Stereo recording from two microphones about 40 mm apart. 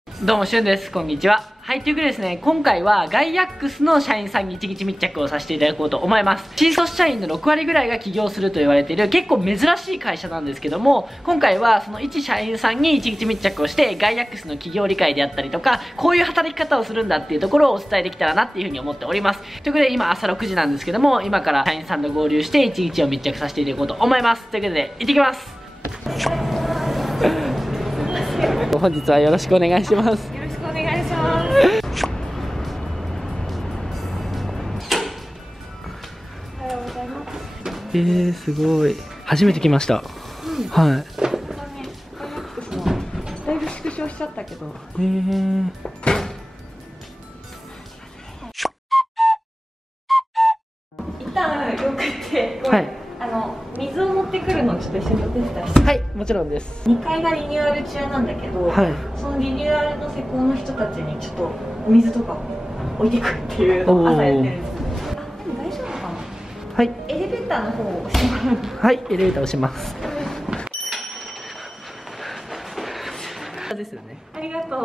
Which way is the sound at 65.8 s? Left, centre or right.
Centre.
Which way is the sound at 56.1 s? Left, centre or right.
Centre.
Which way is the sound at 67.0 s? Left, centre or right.
Centre.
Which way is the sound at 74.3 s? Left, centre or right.
Right.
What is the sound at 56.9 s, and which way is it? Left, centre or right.
A woman's voice, centre.